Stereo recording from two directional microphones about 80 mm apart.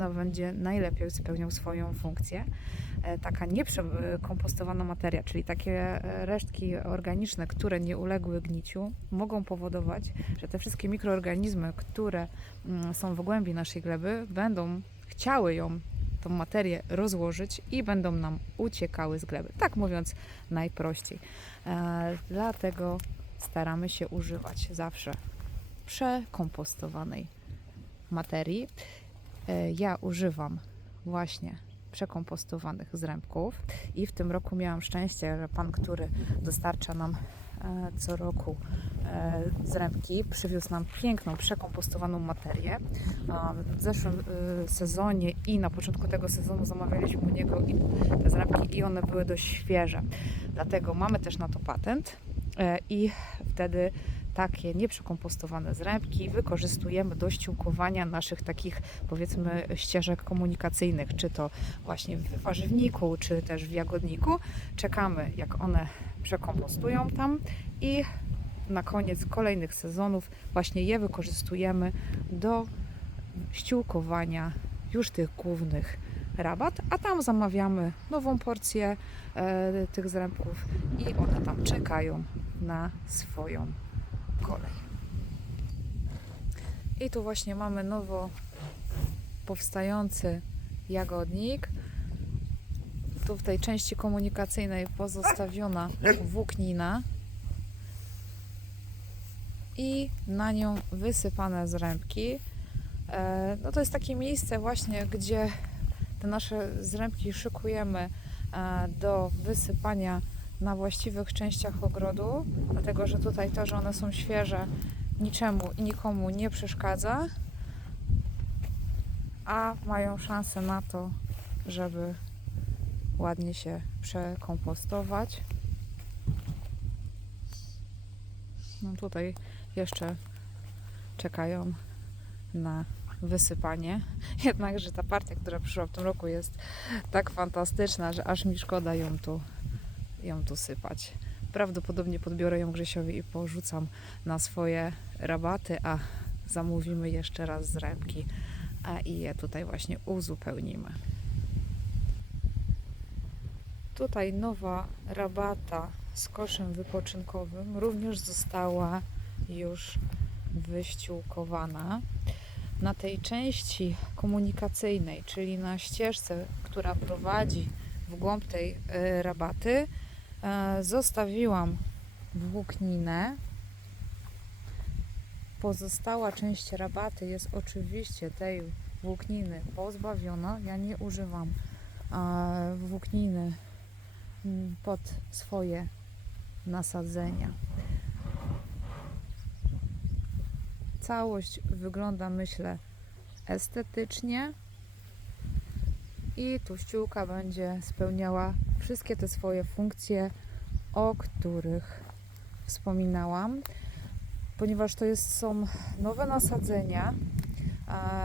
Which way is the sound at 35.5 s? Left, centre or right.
Right.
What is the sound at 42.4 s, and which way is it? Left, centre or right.
Speech, right.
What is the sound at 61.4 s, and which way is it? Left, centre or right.
Speech, centre.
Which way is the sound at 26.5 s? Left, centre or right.
Centre.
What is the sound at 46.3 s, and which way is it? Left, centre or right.
Speech, right.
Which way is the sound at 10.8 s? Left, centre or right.
Centre.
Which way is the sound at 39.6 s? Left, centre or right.
Right.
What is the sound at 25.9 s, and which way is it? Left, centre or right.
A woman's voice, centre.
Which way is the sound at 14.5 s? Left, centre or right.
Centre.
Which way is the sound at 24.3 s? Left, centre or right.
Centre.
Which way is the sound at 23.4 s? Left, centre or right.
Right.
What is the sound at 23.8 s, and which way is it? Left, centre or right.
Speech, right.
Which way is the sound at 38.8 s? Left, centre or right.
Right.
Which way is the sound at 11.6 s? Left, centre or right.
Right.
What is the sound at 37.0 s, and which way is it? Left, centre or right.
Speech, right.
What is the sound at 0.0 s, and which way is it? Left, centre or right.
Speech, centre.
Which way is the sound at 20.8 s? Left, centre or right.
Right.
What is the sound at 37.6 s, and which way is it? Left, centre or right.
Speech, right.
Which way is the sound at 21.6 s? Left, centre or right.
Centre.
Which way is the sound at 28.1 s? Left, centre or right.
Centre.